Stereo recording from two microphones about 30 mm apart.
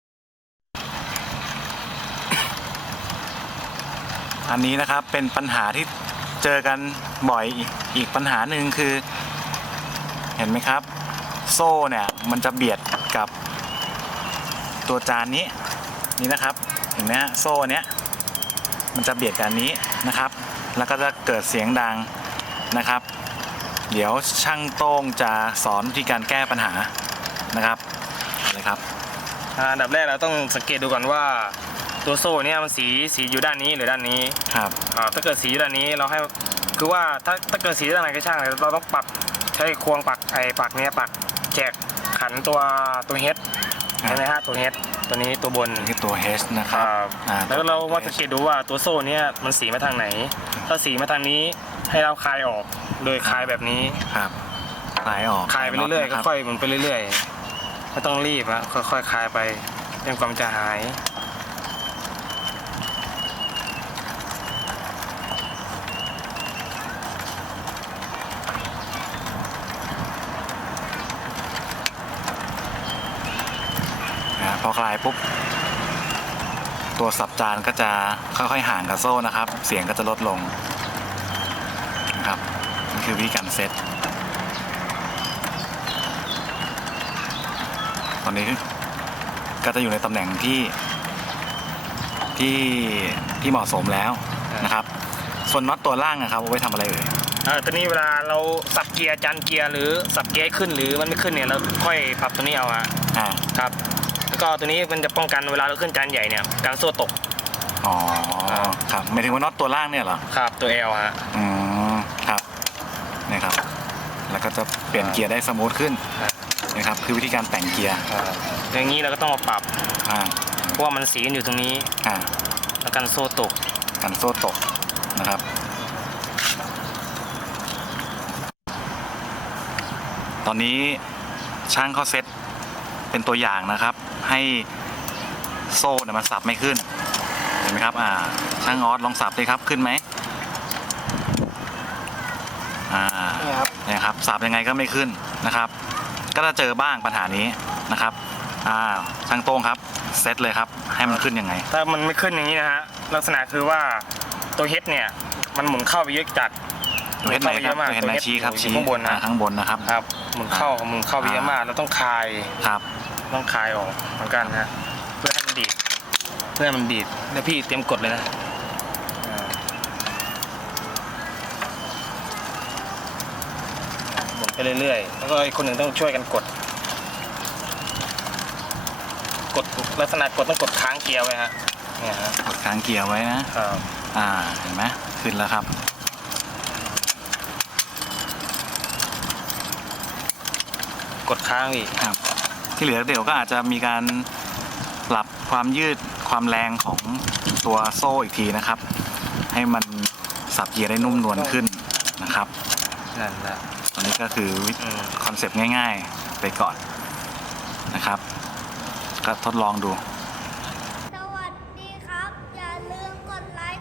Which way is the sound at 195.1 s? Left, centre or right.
Centre.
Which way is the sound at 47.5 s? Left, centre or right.
Left.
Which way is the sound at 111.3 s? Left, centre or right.
Centre.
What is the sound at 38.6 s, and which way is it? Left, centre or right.
Speech, left.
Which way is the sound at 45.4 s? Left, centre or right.
Right.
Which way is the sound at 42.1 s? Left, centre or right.
Left.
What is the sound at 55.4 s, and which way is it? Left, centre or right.
Speech, left.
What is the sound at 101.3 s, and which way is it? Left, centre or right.
Speech, centre.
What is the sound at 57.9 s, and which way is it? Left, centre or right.
Speech, left.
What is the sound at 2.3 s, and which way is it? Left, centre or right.
Vehicle, left.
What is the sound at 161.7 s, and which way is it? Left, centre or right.
Speech, right.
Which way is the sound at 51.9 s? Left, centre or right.
Left.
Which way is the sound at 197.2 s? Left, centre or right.
Left.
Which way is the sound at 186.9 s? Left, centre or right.
Left.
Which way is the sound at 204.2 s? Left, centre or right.
Centre.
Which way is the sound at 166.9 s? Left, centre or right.
Right.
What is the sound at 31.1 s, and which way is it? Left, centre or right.
Speech, left.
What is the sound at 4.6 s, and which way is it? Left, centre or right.
Speech, centre.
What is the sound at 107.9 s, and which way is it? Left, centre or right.
Speech, right.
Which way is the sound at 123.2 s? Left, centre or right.
Left.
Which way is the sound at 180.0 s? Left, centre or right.
Centre.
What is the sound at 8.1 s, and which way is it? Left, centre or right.
Speech, centre.